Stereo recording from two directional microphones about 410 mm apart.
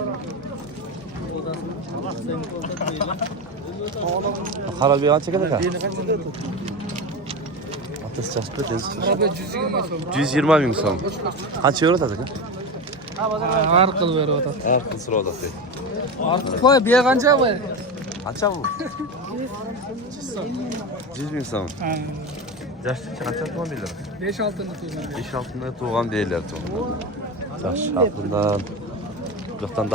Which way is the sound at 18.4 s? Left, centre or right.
Centre.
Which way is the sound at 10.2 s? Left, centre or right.
Centre.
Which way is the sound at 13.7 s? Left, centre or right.
Centre.